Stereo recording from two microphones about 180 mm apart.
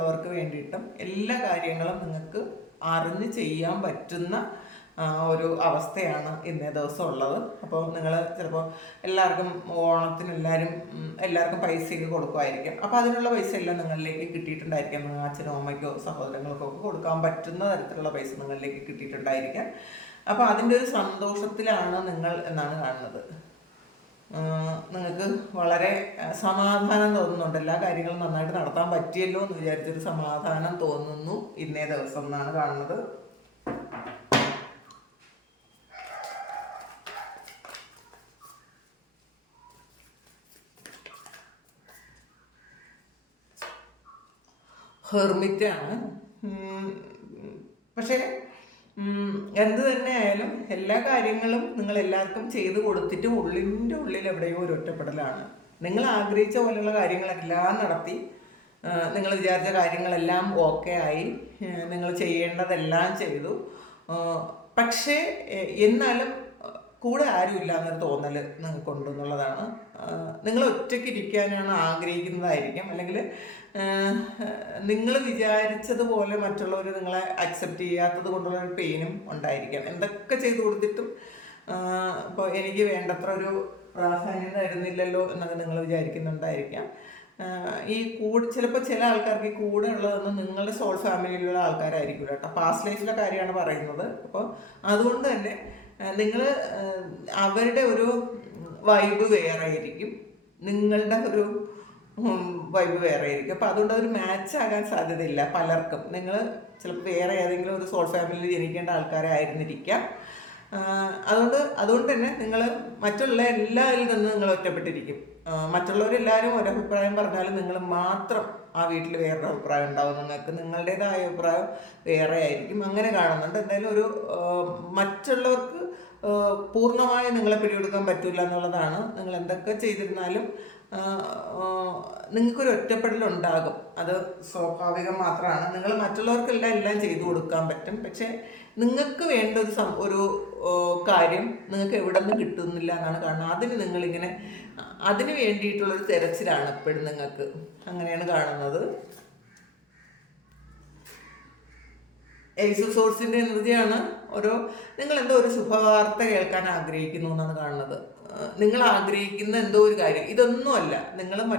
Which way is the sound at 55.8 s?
45° left (ahead or behind).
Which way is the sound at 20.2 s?
45° left (ahead or behind).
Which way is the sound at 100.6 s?
45° left (ahead or behind).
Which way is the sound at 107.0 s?
45° left (ahead or behind).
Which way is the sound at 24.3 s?
45° left (ahead or behind).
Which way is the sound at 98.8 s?
45° left (ahead or behind).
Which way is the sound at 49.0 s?
45° left (ahead or behind).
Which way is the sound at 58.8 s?
50° left (ahead or behind).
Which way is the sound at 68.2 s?
45° left (ahead or behind).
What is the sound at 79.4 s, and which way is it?
A man's voice, 45° left (ahead or behind).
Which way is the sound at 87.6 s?
45° left (ahead or behind).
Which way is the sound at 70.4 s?
45° left (ahead or behind).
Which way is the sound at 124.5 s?
45° left (ahead or behind).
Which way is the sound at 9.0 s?
45° left (ahead or behind).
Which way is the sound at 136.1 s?
50° left (ahead or behind).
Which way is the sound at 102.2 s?
45° left (ahead or behind).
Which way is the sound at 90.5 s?
45° left (ahead or behind).